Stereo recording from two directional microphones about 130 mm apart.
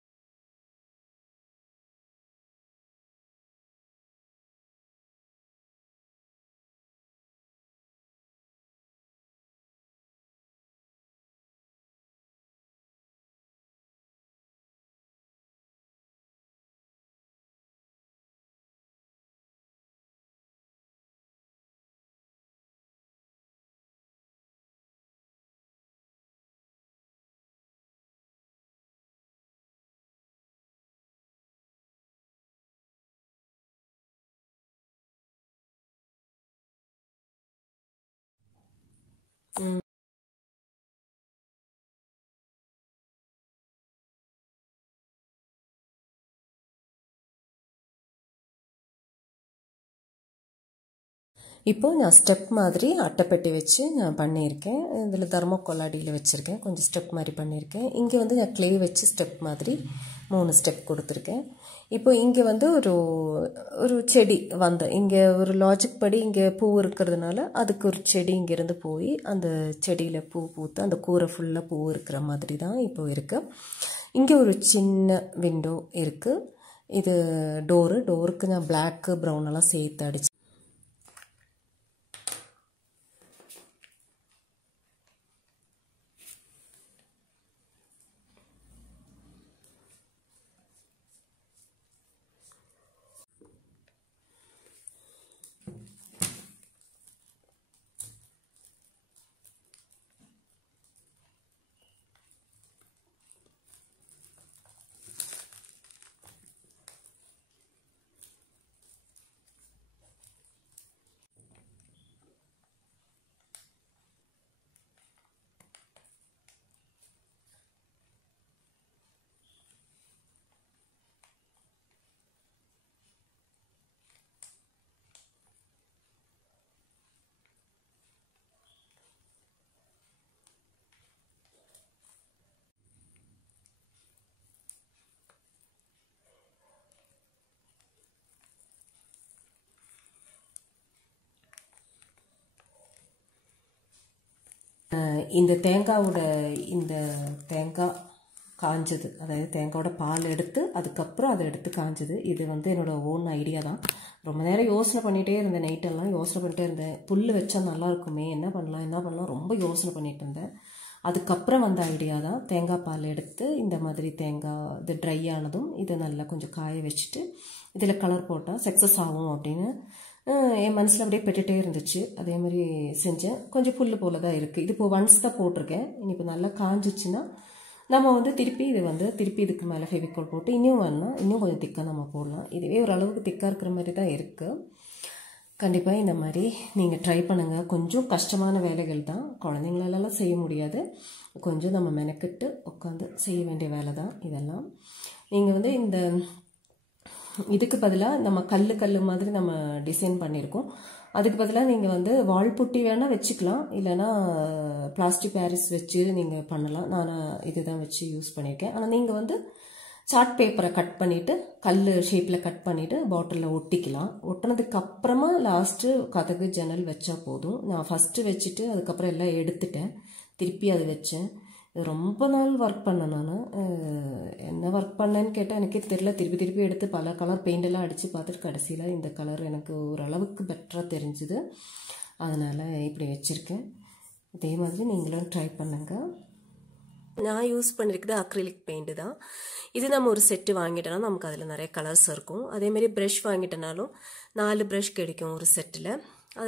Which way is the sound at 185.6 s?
75° left (ahead or behind).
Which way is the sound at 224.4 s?
50° left (ahead or behind).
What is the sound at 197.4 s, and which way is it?
A woman's voice, 45° left (ahead or behind).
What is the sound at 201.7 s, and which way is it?
A woman's voice, 50° left (ahead or behind).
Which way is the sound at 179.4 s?
50° left (ahead or behind).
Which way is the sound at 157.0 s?
55° left (ahead or behind).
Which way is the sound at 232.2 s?
55° left (ahead or behind).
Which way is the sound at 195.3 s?
45° left (ahead or behind).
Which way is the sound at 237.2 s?
Centre (ahead or behind).